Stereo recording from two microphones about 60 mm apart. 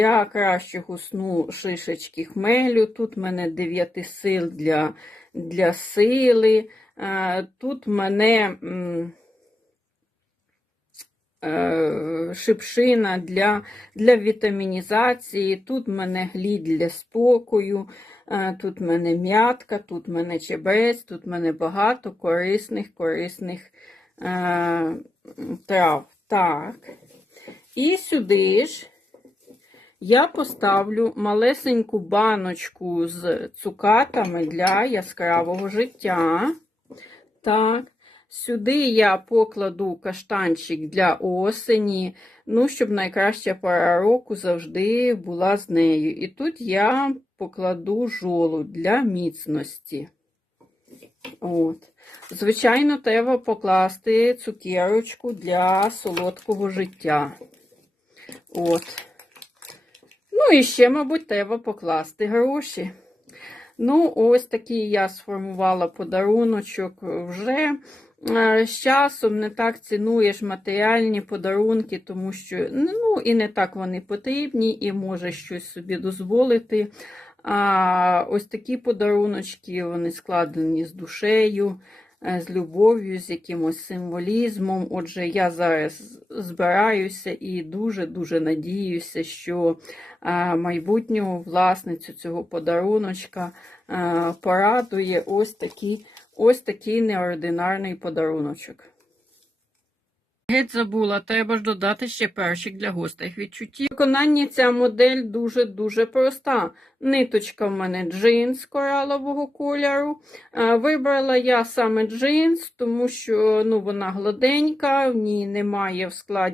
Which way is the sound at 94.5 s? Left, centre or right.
Left.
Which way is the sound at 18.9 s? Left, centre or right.
Left.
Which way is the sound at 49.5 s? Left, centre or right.
Centre.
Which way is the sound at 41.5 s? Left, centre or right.
Centre.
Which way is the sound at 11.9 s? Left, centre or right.
Centre.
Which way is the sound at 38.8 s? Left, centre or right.
Centre.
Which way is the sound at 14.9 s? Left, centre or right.
Left.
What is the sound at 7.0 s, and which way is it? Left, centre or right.
Speech, centre.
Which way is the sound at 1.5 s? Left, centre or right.
Left.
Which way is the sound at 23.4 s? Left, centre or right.
Left.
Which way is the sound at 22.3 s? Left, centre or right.
Left.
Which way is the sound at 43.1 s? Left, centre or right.
Left.